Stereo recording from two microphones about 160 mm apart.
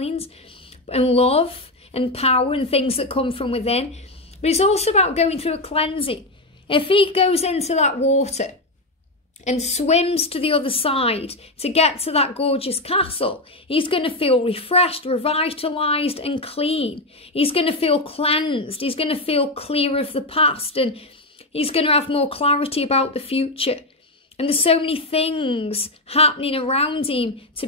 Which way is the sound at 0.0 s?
40° left (ahead or behind).